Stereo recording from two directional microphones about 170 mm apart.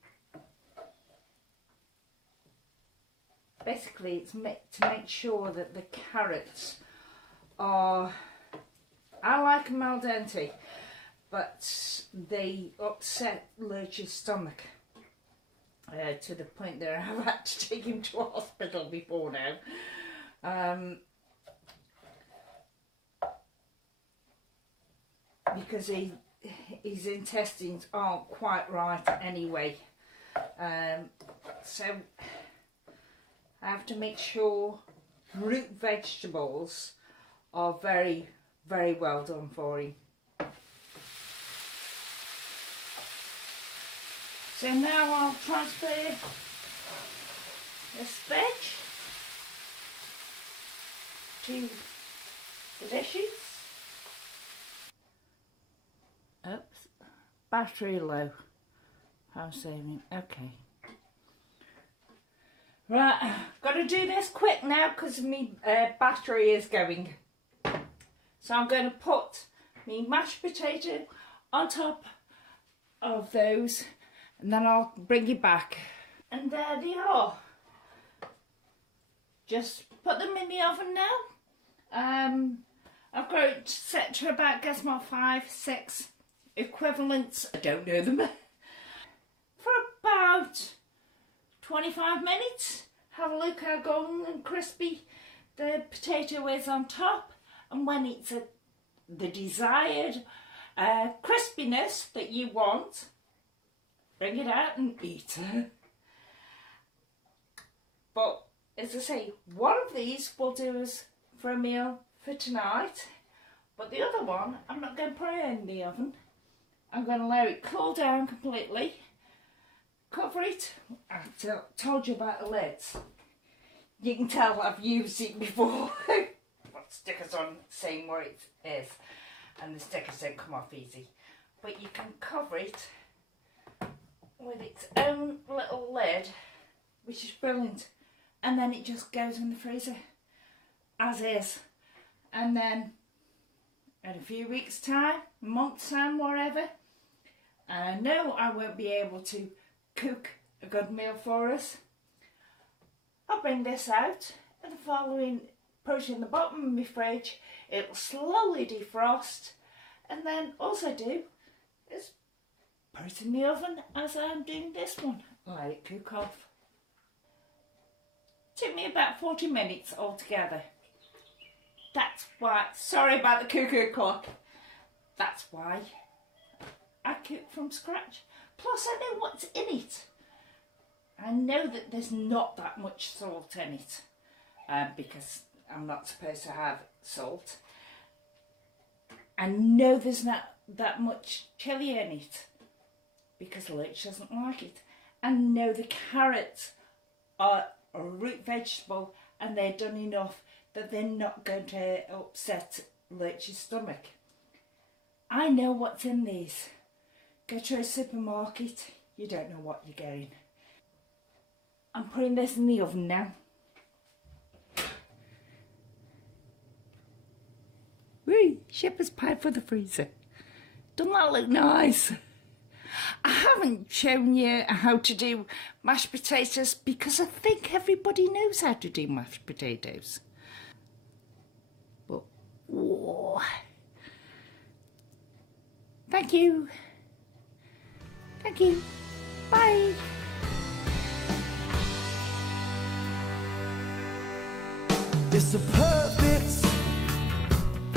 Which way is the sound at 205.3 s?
50° left (ahead or behind).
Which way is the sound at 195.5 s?
50° left (ahead or behind).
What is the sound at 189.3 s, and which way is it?
Speech, 50° left (ahead or behind).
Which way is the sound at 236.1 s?
70° left (ahead or behind).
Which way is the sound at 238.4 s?
80° left.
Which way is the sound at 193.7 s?
50° left (ahead or behind).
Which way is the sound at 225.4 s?
75° left (ahead or behind).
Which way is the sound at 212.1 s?
35° left (ahead or behind).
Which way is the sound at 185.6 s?
35° left (ahead or behind).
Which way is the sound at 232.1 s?
65° left (ahead or behind).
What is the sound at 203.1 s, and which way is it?
Speech, 50° left (ahead or behind).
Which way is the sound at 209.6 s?
50° left (ahead or behind).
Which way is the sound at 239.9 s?
Centre (ahead or behind).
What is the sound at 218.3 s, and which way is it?
A woman's voice, 70° left (ahead or behind).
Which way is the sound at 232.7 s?
75° left (ahead or behind).